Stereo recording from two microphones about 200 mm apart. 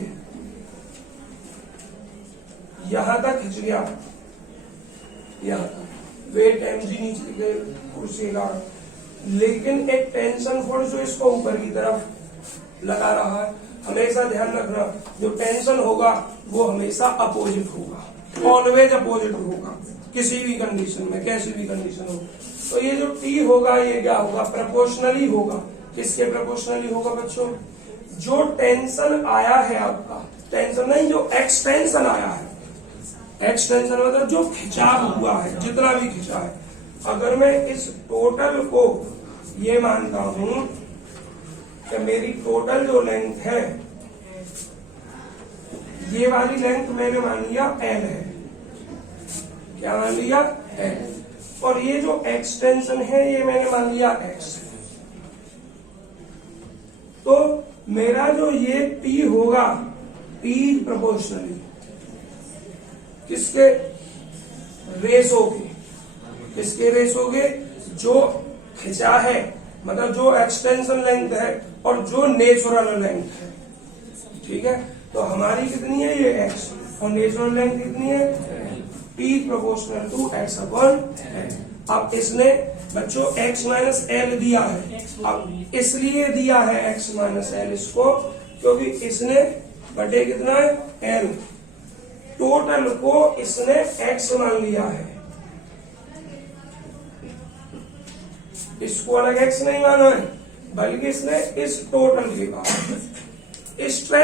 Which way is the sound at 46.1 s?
15° left (ahead or behind).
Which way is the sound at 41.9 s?
15° left (ahead or behind).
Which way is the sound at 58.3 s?
15° left (ahead or behind).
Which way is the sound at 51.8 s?
15° left (ahead or behind).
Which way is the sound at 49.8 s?
30° left (ahead or behind).